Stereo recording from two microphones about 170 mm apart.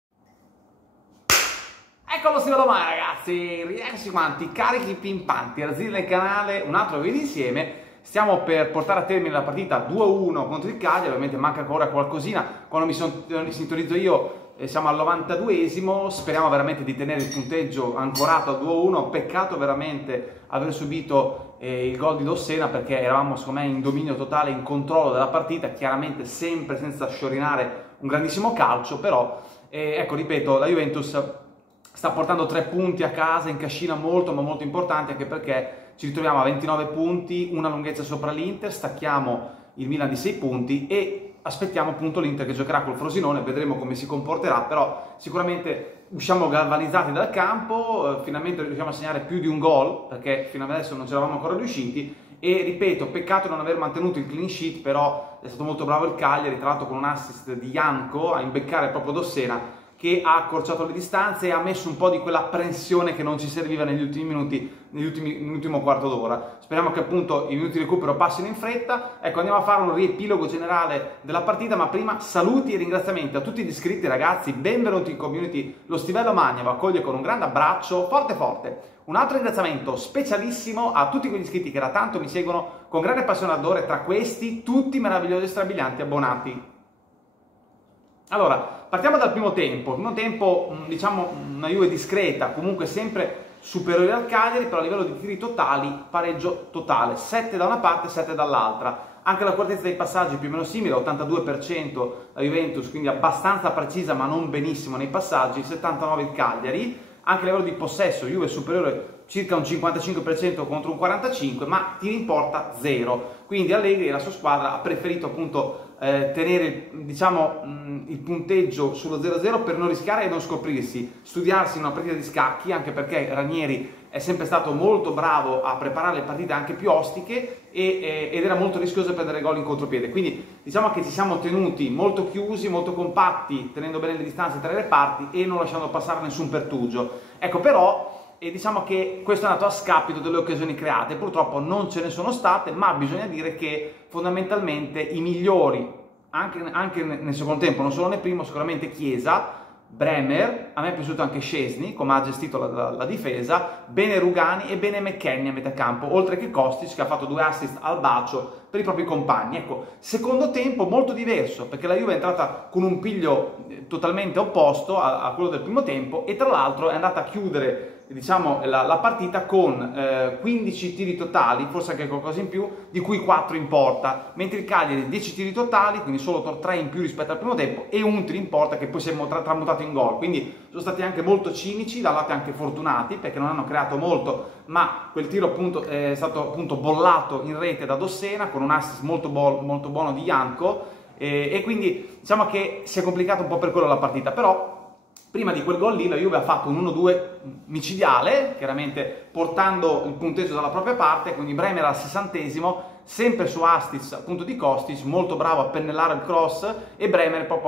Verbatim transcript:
Eccolo Sivalomaia ragazzi, rieccoci quanti, carichi pimpanti, Razil nel canale, un altro video insieme. Stiamo per portare a termine la partita due a uno contro il Cagliari, ovviamente manca ancora qualcosina, quando mi, son, mi sintonizzo io eh, siamo al novantaduesimo, speriamo veramente di tenere il punteggio ancorato a due a uno, peccato veramente aver subito eh, il gol di Dossena perché eravamo secondo me in dominio totale, in controllo della partita, chiaramente sempre senza sciorinare un grandissimo calcio, però eh, ecco ripeto, la Juventus sta portando tre punti a casa in cascina molto ma molto importanti, anche perché ci ritroviamo a ventinove punti, una lunghezza sopra l'Inter, stacchiamo il Milan di sei punti e aspettiamo appunto l'Inter che giocherà col Frosinone, vedremo come si comporterà, però sicuramente usciamo galvanizzati dal campo, eh, finalmente riusciamo a segnare più di un gol, perché fino ad adesso non ci eravamo ancora riusciti, e ripeto, peccato non aver mantenuto il clean sheet, però è stato molto bravo il Cagliari, tra l'altro con un assist di Janko a imbeccare proprio Dossena, che ha accorciato le distanze e ha messo un po' di quella apprensione che non ci serviva negli ultimi minuti, nell'ultimo quarto d'ora. Speriamo che appunto i minuti di recupero passino in fretta. Ecco, andiamo a fare un riepilogo generale della partita, ma prima saluti e ringraziamenti a tutti gli iscritti ragazzi, benvenuti in community. Lo Stivello Magna vi accoglie con un grande abbraccio, forte forte. Un altro ringraziamento specialissimo a tutti quegli iscritti che da tanto mi seguono con grande passione e ardore, tra questi tutti meravigliosi e strabilianti abbonati. Allora, partiamo dal primo tempo. Il primo tempo, diciamo, una Juve discreta, comunque sempre superiore al Cagliari, però a livello di tiri totali, pareggio totale, sette da una parte e sette dall'altra. Anche l'accortezza dei passaggi più o meno simile, ottantadue per cento la Juventus, quindi abbastanza precisa ma non benissimo nei passaggi, settantanove per cento il Cagliari. Anche a livello di possesso, Juve superiore circa un cinquantacinque per cento contro un quarantacinque per cento, ma tiri in porta zero. Quindi Allegri e la sua squadra ha preferito appunto eh, tenere diciamo, mh, il punteggio sullo zero a zero per non rischiare e non scoprirsi, studiarsi una partita di scacchi, anche perché Ranieri è sempre stato molto bravo a preparare le partite anche più ostiche e, eh, ed era molto rischioso prendere gol in contropiede. Quindi diciamo che ci siamo tenuti molto chiusi, molto compatti, tenendo bene le distanze tra i reparti e non lasciando passare nessun pertugio. Ecco, però e diciamo che questo è andato a scapito delle occasioni create, purtroppo non ce ne sono state, ma bisogna dire che fondamentalmente i migliori, anche, anche nel secondo tempo, non solo nel primo, sicuramente Chiesa, Bremer, a me è piaciuto anche Szczesny, come ha gestito la, la, la difesa, bene Rugani e bene McKennie a metà campo, oltre che Kostic che ha fatto due assist al bacio per i propri compagni. Ecco, secondo tempo molto diverso, perché la Juve è entrata con un piglio totalmente opposto a, a quello del primo tempo e tra l'altro è andata a chiudere diciamo la, la partita con eh, quindici tiri totali, forse anche qualcosa in più, di cui quattro in porta, mentre il Cagliari dieci tiri totali, quindi solo tre in più rispetto al primo tempo e un tiro in porta che poi si è tra tramutato in gol. Quindi sono stati anche molto cinici, da lato anche fortunati perché non hanno creato molto, ma quel tiro appunto è stato appunto bollato in rete da Dossena con un assist molto, molto buono di Janko e, e quindi diciamo che si è complicata un po' per quello la partita, però prima di quel gol lì la Juve ha fatto un uno due micidiale, chiaramente portando il punteggio dalla propria parte, quindi Bremer al sessantesimo, sempre su assist appunto di Kostic, molto bravo a pennellare il cross e Bremer proprio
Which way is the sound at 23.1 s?
5° left (ahead or behind).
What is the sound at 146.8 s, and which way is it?
Speech, 5° left (ahead or behind).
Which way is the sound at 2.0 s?
5° left (ahead or behind).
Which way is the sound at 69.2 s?
5° left (ahead or behind).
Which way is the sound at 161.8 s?
Centre (ahead or behind).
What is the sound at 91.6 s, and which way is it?
A man's voice, 10° left (ahead or behind).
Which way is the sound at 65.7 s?
Centre (ahead or behind).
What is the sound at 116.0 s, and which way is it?
A man's voice, 5° left (ahead or behind).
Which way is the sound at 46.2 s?
10° left (ahead or behind).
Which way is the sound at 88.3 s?
5° left (ahead or behind).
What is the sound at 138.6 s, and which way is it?
Speech, 5° left (ahead or behind).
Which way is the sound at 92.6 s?
5° left (ahead or behind).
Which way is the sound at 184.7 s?
5° left (ahead or behind).